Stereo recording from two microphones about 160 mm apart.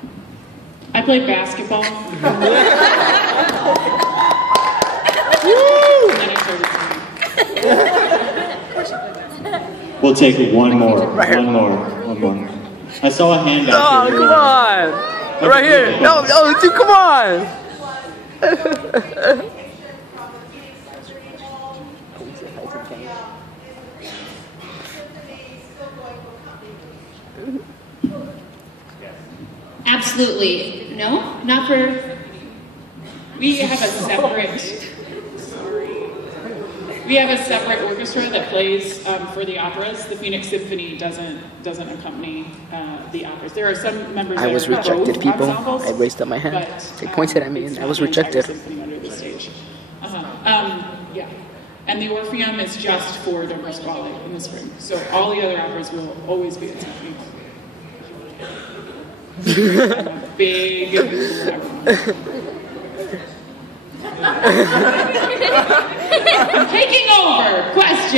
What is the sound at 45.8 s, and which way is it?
Speech, 25° right (ahead or behind).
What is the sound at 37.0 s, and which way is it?
A woman's voice, 55° left (ahead or behind).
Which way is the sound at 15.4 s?
10° left (ahead or behind).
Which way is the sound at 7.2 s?
65° right (ahead or behind).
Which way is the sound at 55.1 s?
55° left (ahead or behind).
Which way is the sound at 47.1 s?
10° right (ahead or behind).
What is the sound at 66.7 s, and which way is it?
A woman's voice, 55° left (ahead or behind).